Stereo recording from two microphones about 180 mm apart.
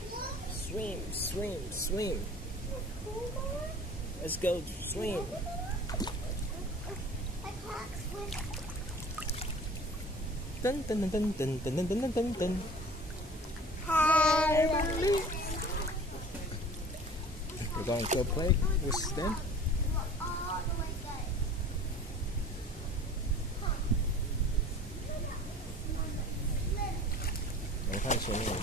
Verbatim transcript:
Swim, swim, swim. Let's go swim. Dun dun dun dun dun dun dun dun dun. Hi, Emily. We're going to go play with them.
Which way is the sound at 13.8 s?
10° left (ahead or behind).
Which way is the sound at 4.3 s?
10° left (ahead or behind).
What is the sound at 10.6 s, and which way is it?
Speech, 15° left (ahead or behind).